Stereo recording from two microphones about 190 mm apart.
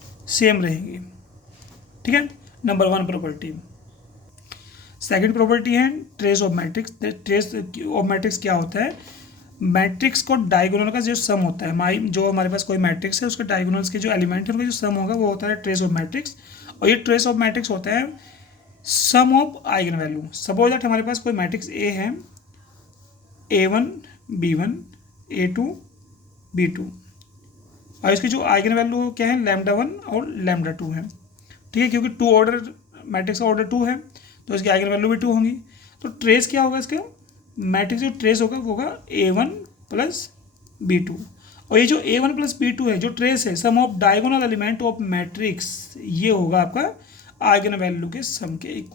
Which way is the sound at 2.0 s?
50° left (ahead or behind).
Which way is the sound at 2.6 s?
50° left (ahead or behind).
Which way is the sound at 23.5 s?
50° left (ahead or behind).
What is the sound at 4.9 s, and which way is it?
Speech, 55° left (ahead or behind).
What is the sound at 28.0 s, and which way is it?
Speech, 50° left (ahead or behind).